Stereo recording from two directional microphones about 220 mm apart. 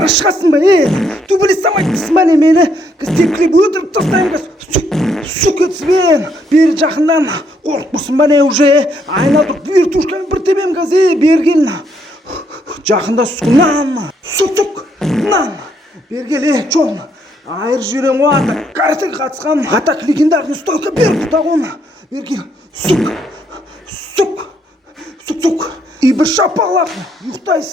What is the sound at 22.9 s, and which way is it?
Speech, centre (ahead or behind).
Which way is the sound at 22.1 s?
20° right (ahead or behind).